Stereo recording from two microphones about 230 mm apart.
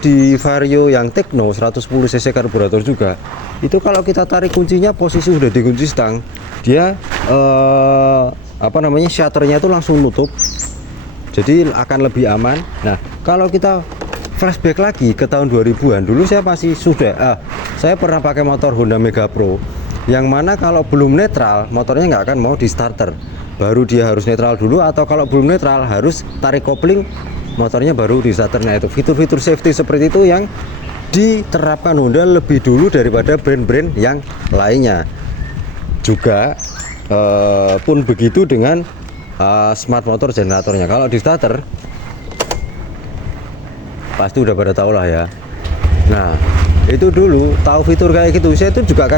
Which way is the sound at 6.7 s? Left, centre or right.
Left.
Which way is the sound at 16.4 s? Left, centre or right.
Left.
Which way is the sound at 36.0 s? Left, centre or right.
Left.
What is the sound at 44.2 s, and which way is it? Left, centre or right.
Speech, left.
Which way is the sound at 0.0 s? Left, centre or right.
Left.